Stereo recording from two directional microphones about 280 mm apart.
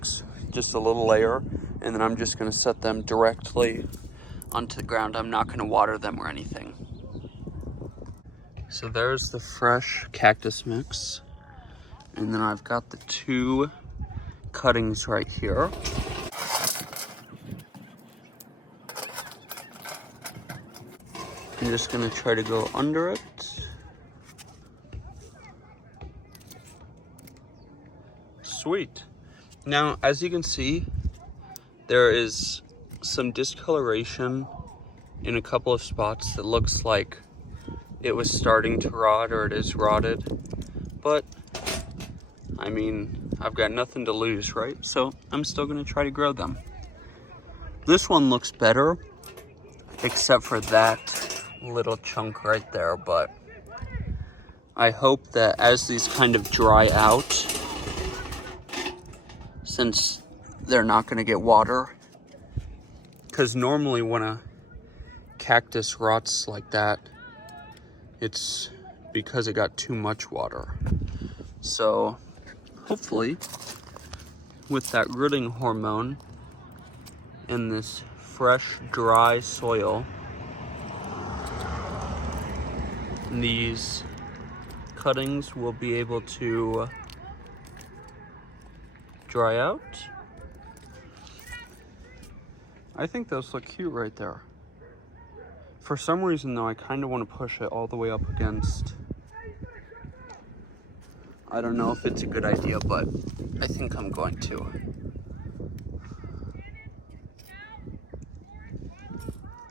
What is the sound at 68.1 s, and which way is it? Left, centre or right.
Speech, centre.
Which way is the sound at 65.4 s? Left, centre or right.
Centre.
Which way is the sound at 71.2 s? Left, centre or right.
Centre.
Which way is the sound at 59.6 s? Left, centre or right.
Centre.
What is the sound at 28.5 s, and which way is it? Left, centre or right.
Speech, centre.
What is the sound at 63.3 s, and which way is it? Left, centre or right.
Speech, centre.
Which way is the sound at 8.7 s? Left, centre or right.
Centre.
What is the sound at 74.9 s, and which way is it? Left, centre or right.
Speech, centre.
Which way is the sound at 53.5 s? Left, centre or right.
Right.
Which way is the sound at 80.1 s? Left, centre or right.
Left.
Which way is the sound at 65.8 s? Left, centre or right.
Centre.